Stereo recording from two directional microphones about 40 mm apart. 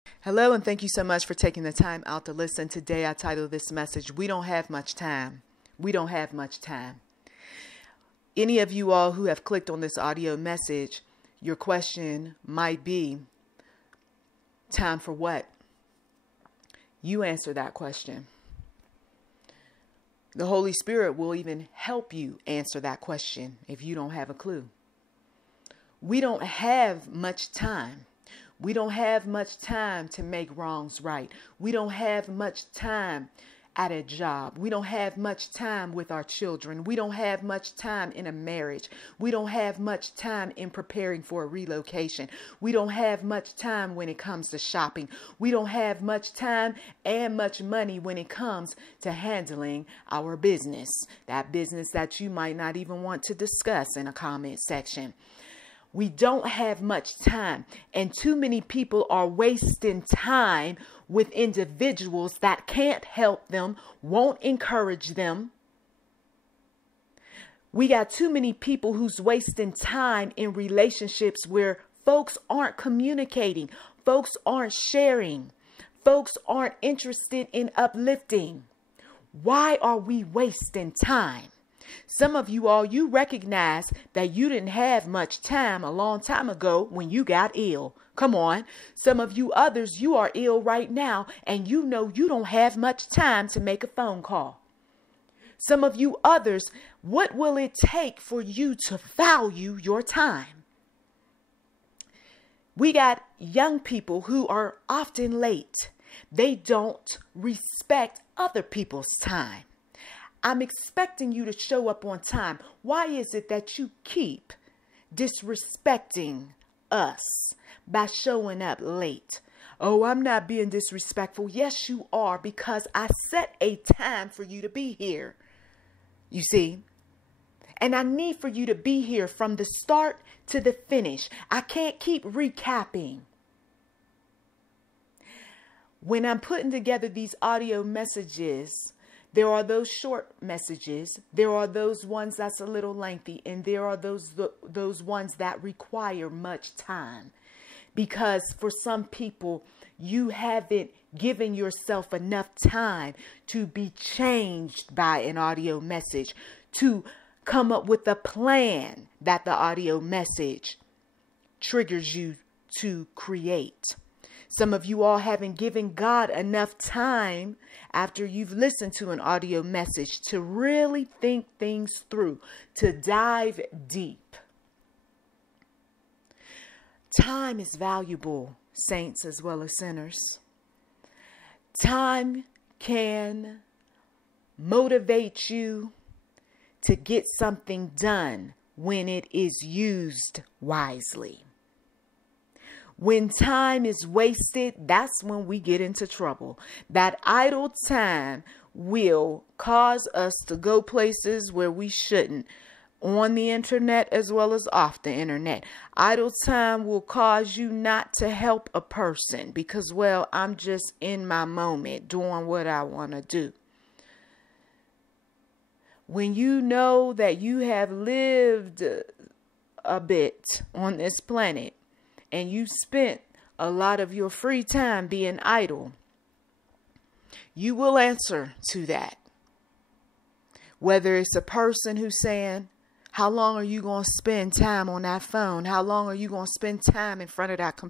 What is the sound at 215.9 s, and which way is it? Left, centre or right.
Speech, left.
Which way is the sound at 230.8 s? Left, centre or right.
Left.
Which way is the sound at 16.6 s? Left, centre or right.
Left.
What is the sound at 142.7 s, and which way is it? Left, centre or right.
A woman's voice, left.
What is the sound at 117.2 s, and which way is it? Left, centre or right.
A woman's voice, left.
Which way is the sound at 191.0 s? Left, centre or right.
Left.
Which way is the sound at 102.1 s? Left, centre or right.
Left.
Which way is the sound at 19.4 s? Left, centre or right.
Left.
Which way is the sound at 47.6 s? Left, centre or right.
Left.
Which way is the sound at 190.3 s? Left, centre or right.
Left.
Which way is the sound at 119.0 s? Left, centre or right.
Left.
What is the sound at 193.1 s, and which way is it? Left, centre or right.
Speech, left.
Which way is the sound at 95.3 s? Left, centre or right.
Left.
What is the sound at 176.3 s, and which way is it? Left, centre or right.
A woman's voice, left.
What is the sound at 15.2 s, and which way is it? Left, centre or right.
Speech, centre.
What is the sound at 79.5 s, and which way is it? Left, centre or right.
A woman's voice, left.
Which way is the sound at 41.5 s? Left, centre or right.
Left.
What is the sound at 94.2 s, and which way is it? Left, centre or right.
Speech, left.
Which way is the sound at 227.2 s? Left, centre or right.
Left.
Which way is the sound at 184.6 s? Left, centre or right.
Left.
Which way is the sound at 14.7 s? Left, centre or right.
Left.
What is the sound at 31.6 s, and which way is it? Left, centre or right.
Speech, centre.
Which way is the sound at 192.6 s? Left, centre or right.
Left.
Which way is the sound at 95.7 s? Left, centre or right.
Left.